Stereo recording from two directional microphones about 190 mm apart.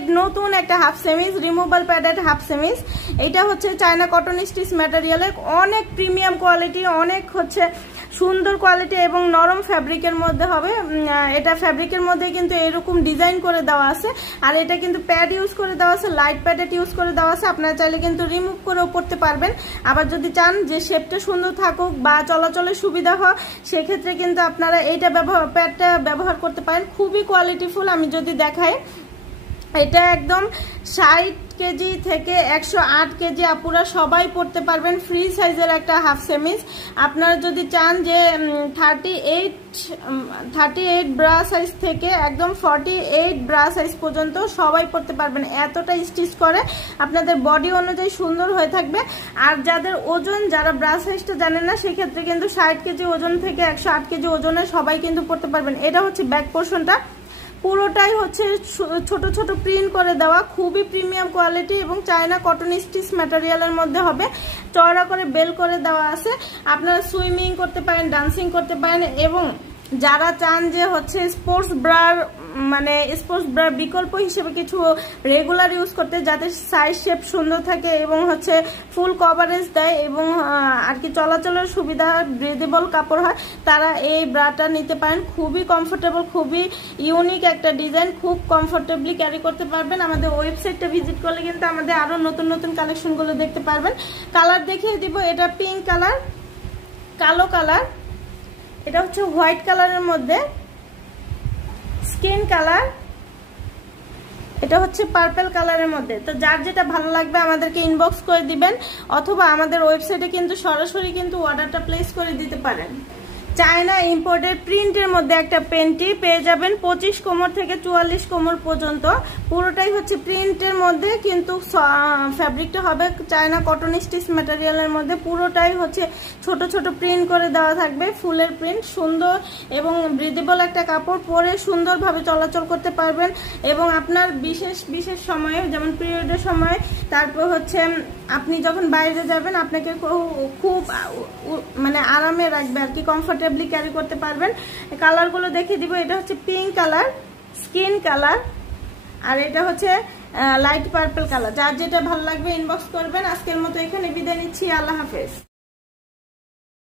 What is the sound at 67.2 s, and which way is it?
A woman's voice, 20° left (ahead or behind).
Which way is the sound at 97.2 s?
20° left (ahead or behind).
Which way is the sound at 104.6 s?
15° left (ahead or behind).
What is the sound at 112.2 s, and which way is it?
Speech, 15° left (ahead or behind).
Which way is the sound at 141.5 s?
15° left (ahead or behind).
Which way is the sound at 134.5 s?
20° left (ahead or behind).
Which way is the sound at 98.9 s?
10° left (ahead or behind).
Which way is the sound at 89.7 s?
25° left (ahead or behind).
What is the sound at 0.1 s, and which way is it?
A woman's voice, 15° left (ahead or behind).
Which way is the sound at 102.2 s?
10° left (ahead or behind).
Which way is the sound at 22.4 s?
15° left (ahead or behind).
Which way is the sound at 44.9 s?
20° left (ahead or behind).